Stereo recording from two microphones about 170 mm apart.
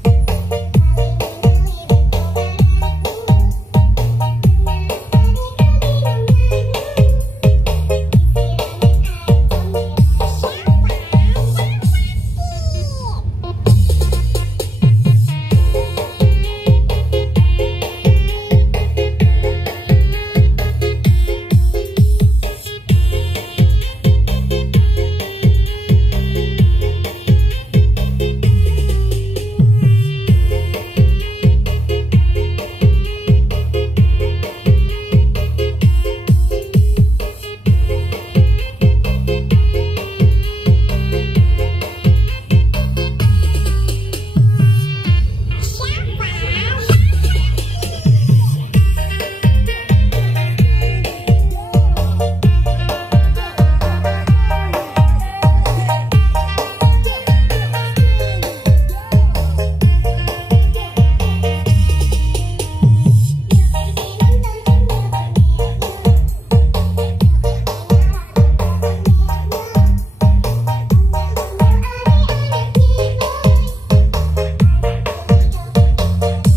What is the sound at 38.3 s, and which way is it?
Music, 35° left (ahead or behind).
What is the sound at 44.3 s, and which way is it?
Music, 25° left (ahead or behind).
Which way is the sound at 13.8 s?
20° left (ahead or behind).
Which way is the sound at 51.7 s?
15° left (ahead or behind).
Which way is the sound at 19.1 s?
10° left (ahead or behind).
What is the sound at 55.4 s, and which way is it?
Music, 20° right (ahead or behind).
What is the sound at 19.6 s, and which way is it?
Music, 25° left (ahead or behind).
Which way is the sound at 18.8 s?
10° left (ahead or behind).